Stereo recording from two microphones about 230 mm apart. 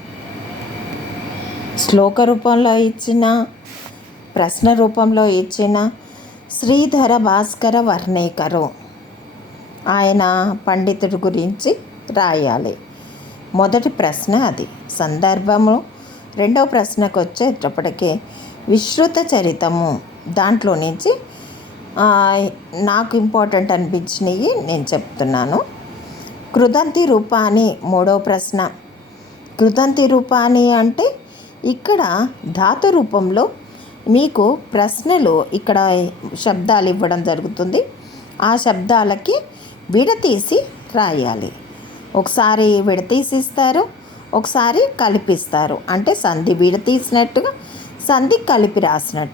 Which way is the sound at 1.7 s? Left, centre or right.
Centre.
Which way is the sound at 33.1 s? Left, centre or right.
Left.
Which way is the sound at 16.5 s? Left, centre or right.
Left.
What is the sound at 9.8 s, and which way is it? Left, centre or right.
A woman's voice, centre.